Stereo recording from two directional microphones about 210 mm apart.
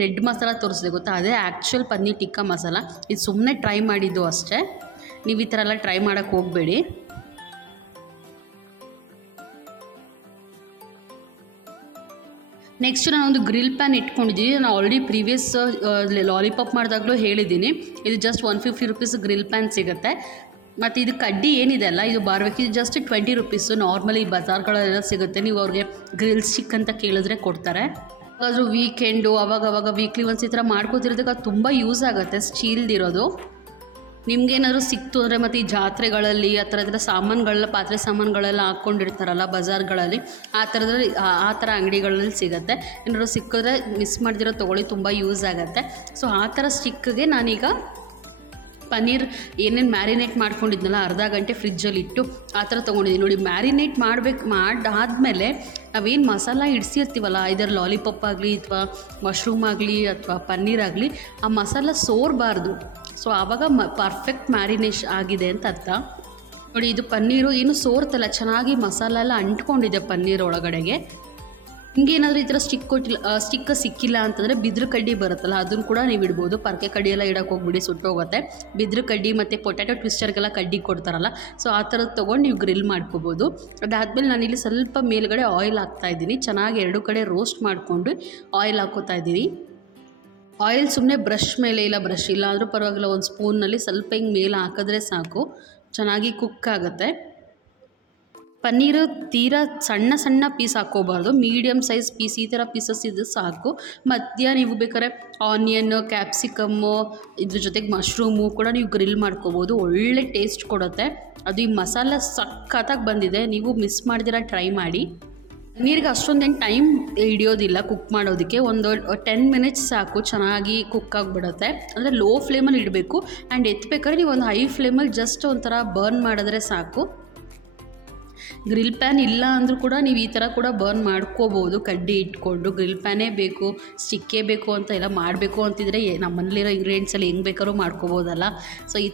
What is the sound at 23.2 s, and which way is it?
A woman's voice, 45° right (ahead or behind).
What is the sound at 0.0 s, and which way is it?
A woman's voice, 45° right (ahead or behind).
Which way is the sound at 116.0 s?
50° right (ahead or behind).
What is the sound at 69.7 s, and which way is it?
A woman's voice, 50° right (ahead or behind).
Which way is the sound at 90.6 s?
45° right (ahead or behind).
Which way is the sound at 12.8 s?
45° right (ahead or behind).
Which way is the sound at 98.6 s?
50° right (ahead or behind).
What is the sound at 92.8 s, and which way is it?
Speech, 45° right (ahead or behind).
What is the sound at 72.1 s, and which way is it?
A woman's voice, 45° right (ahead or behind).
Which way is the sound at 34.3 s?
50° right (ahead or behind).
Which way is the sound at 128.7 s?
50° right (ahead or behind).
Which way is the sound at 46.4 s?
45° right (ahead or behind).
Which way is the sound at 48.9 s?
50° right (ahead or behind).